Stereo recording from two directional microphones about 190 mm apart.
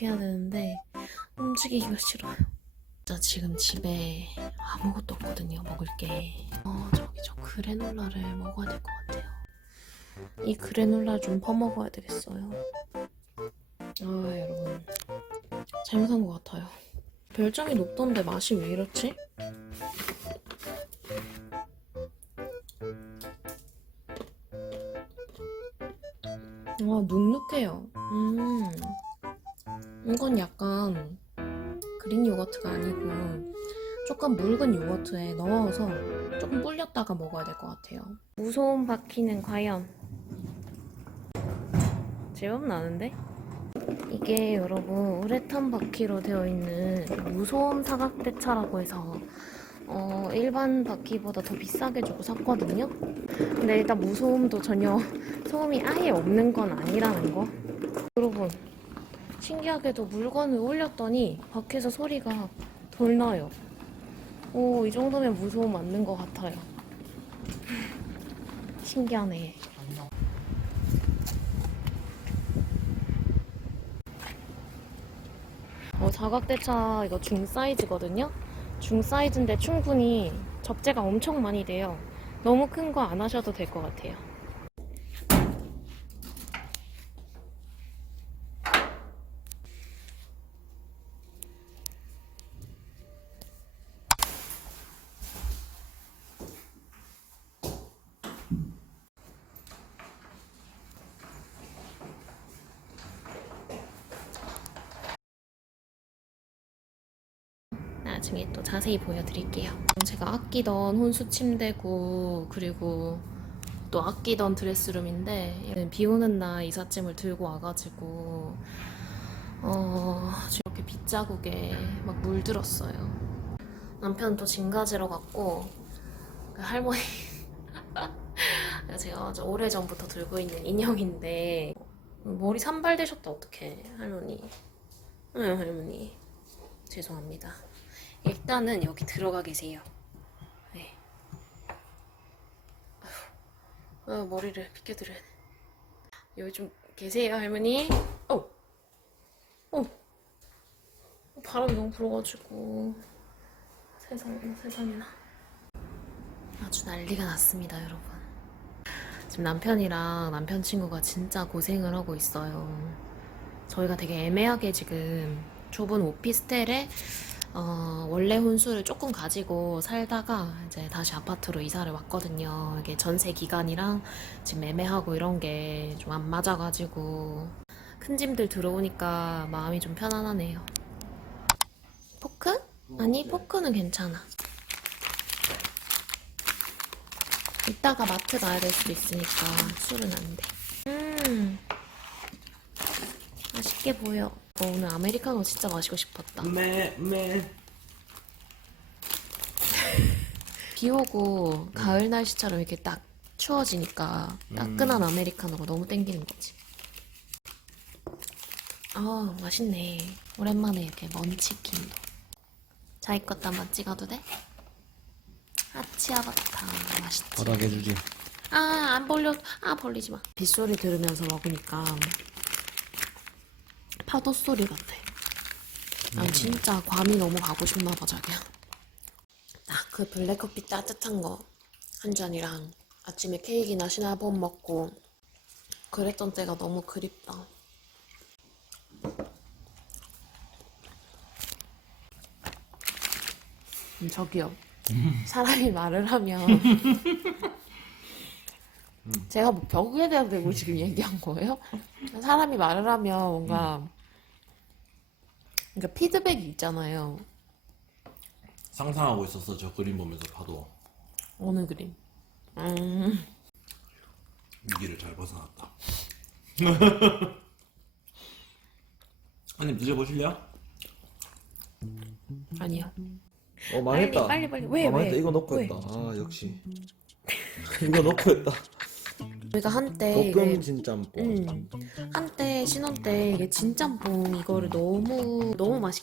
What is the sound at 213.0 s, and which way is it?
A woman's voice, 10° right (ahead or behind).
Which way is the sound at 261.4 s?
10° right (ahead or behind).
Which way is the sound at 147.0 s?
Centre (ahead or behind).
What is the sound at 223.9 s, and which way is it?
Speech, 40° right (ahead or behind).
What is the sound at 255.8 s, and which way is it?
A woman's voice, 15° right (ahead or behind).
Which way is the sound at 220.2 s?
20° right (ahead or behind).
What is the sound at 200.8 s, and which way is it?
A woman's voice, 30° right (ahead or behind).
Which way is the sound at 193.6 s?
10° right (ahead or behind).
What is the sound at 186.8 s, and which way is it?
Crumpling, 15° right (ahead or behind).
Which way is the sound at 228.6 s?
20° right (ahead or behind).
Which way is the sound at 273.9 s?
10° left (ahead or behind).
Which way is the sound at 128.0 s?
Centre (ahead or behind).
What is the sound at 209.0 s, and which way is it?
A woman's voice, 10° right (ahead or behind).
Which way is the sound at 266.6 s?
45° right (ahead or behind).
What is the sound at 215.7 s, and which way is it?
Speech, 5° left (ahead or behind).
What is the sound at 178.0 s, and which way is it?
Speech, 5° right (ahead or behind).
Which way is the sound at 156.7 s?
5° right (ahead or behind).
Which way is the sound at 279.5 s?
15° right (ahead or behind).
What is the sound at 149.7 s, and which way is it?
Speech, centre (ahead or behind).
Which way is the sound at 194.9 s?
5° right (ahead or behind).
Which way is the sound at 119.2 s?
10° right (ahead or behind).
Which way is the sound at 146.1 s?
Centre (ahead or behind).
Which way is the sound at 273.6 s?
10° left (ahead or behind).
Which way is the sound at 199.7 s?
10° right (ahead or behind).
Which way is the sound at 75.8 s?
Centre (ahead or behind).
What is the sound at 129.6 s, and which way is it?
A woman's voice, 15° right (ahead or behind).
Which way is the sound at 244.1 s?
20° right (ahead or behind).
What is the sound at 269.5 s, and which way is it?
Speech, 45° right (ahead or behind).